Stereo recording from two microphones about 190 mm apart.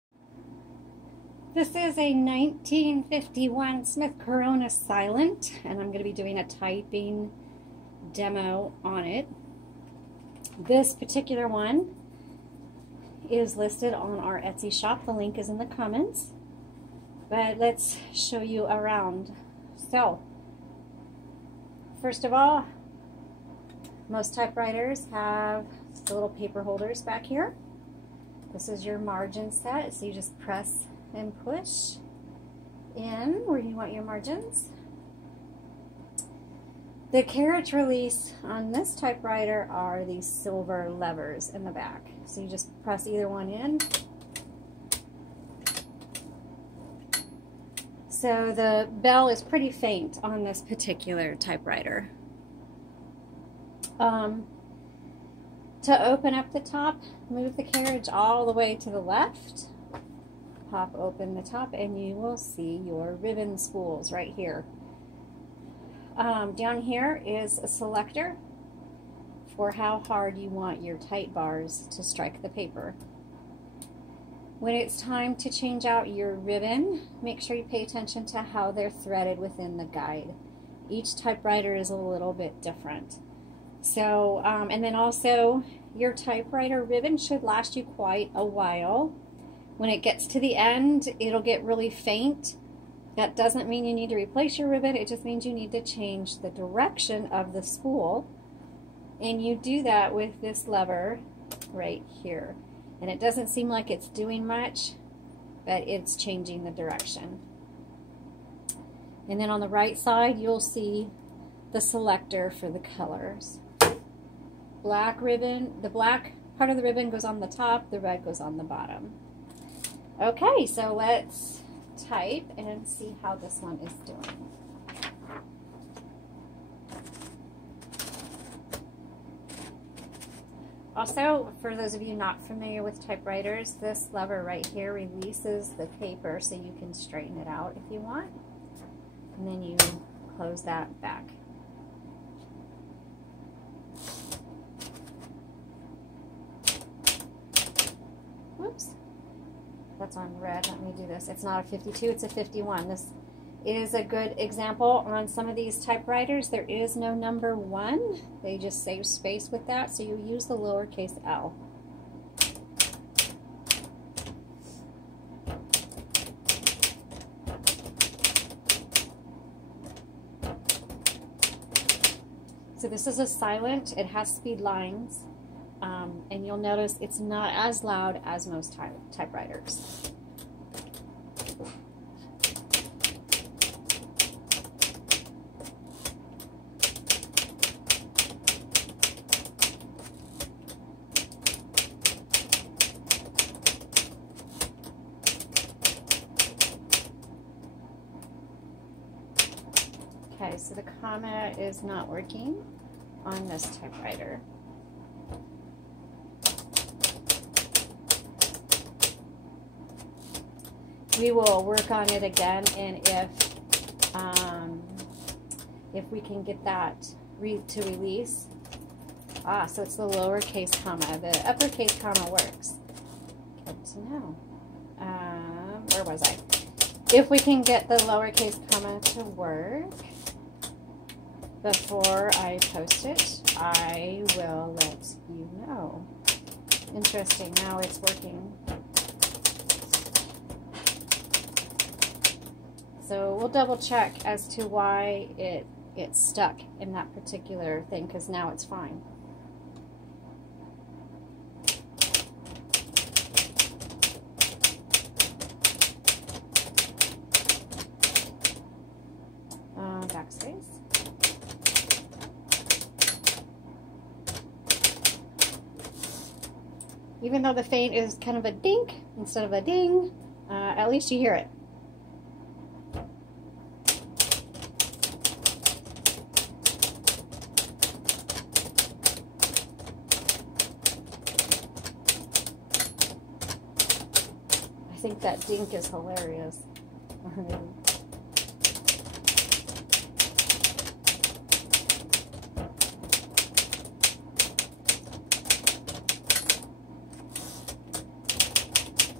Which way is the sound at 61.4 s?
25° right (ahead or behind).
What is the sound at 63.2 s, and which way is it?
A woman's voice, 25° right (ahead or behind).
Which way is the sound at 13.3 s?
25° right (ahead or behind).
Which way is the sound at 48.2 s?
15° right (ahead or behind).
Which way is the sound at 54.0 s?
20° right (ahead or behind).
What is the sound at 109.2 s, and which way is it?
A woman's voice, 25° right (ahead or behind).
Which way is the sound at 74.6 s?
25° right (ahead or behind).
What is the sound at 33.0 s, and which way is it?
A woman's voice, 15° right (ahead or behind).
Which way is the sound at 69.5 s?
25° right (ahead or behind).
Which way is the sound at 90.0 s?
30° right (ahead or behind).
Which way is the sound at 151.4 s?
15° right (ahead or behind).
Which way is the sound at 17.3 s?
30° right (ahead or behind).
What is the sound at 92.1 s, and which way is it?
Speech, 30° right (ahead or behind).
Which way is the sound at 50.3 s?
40° right (ahead or behind).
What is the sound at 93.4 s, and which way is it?
A woman's voice, 30° right (ahead or behind).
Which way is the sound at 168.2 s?
10° left (ahead or behind).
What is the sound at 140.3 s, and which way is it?
A woman's voice, 10° right (ahead or behind).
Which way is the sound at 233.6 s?
20° right (ahead or behind).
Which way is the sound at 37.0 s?
15° right (ahead or behind).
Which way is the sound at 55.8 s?
20° right (ahead or behind).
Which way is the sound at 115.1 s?
25° right (ahead or behind).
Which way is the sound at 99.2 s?
30° right (ahead or behind).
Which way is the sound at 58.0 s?
25° right (ahead or behind).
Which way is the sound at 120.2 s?
25° right (ahead or behind).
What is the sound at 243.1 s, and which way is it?
A woman's voice, 20° right (ahead or behind).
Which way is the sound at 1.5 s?
35° right (ahead or behind).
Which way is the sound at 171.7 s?
10° left (ahead or behind).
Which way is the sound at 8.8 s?
40° right (ahead or behind).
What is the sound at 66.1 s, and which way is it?
A woman's voice, 25° right (ahead or behind).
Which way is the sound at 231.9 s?
30° right (ahead or behind).